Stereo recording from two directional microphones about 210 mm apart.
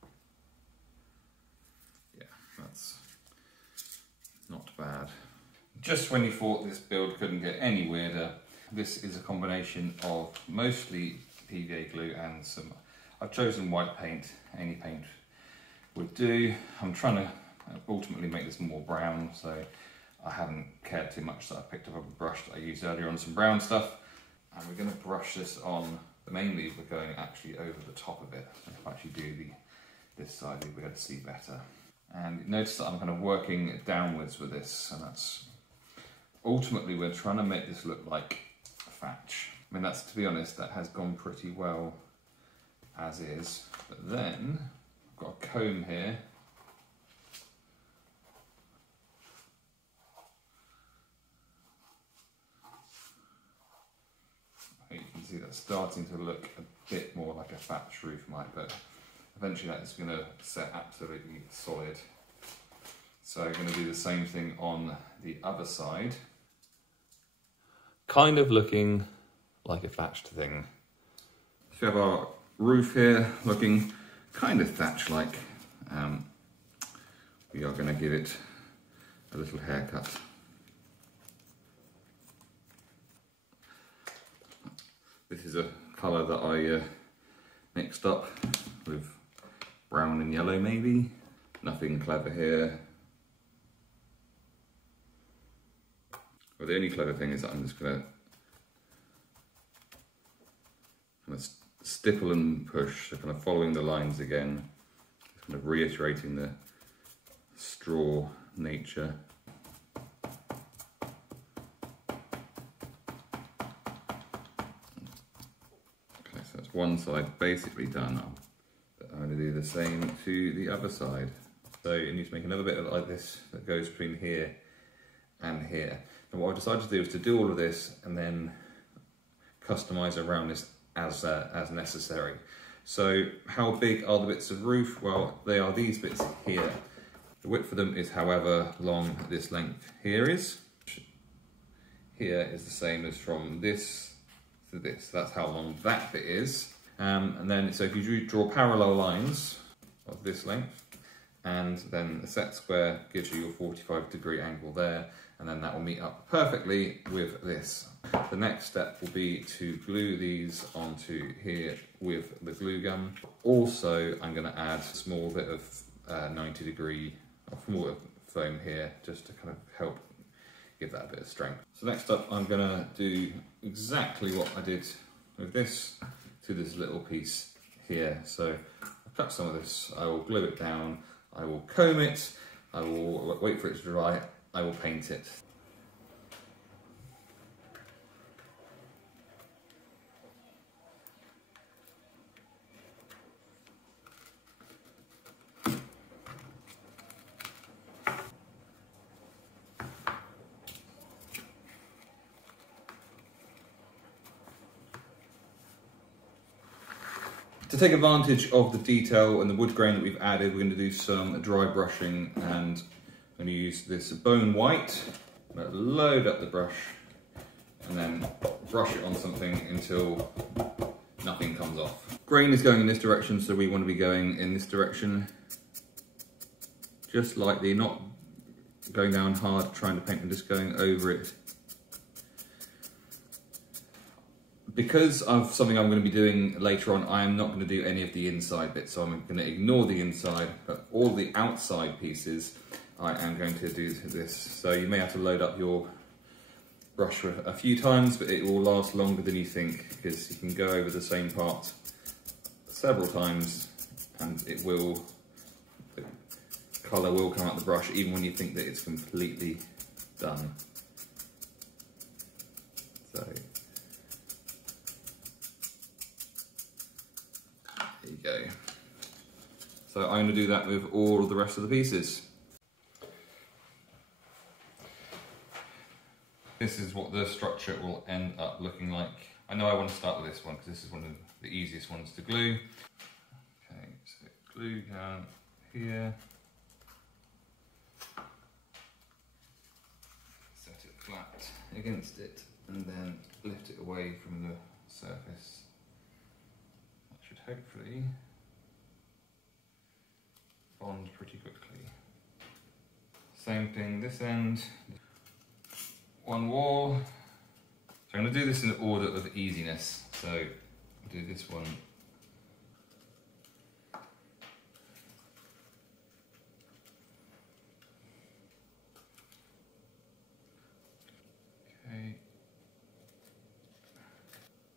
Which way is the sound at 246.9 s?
20° right (ahead or behind).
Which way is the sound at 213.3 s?
20° right (ahead or behind).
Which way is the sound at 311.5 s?
5° left (ahead or behind).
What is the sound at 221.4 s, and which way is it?
Speech, centre (ahead or behind).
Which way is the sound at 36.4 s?
15° right (ahead or behind).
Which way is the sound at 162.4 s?
15° right (ahead or behind).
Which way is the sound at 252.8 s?
15° right (ahead or behind).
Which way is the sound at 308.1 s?
5° right (ahead or behind).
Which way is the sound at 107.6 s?
Centre (ahead or behind).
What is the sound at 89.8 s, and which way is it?
Speech, 10° right (ahead or behind).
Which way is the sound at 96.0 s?
Centre (ahead or behind).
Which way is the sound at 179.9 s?
20° right (ahead or behind).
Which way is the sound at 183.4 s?
20° right (ahead or behind).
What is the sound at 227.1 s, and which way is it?
Speech, 15° right (ahead or behind).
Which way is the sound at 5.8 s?
5° right (ahead or behind).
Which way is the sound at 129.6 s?
10° right (ahead or behind).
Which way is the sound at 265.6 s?
10° right (ahead or behind).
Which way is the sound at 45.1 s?
15° right (ahead or behind).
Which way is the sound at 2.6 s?
Centre (ahead or behind).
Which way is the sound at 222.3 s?
15° right (ahead or behind).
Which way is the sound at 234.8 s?
20° right (ahead or behind).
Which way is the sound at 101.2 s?
Centre (ahead or behind).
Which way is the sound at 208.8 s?
20° right (ahead or behind).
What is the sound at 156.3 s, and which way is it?
Speech, 15° right (ahead or behind).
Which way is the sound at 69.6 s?
25° left (ahead or behind).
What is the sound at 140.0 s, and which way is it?
Speech, 5° right (ahead or behind).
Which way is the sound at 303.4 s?
Centre (ahead or behind).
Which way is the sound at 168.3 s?
10° right (ahead or behind).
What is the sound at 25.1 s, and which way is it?
Speech, 10° right (ahead or behind).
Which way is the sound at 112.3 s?
5° right (ahead or behind).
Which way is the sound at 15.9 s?
5° right (ahead or behind).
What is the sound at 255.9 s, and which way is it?
Speech, 10° right (ahead or behind).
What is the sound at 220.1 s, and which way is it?
Music, centre (ahead or behind).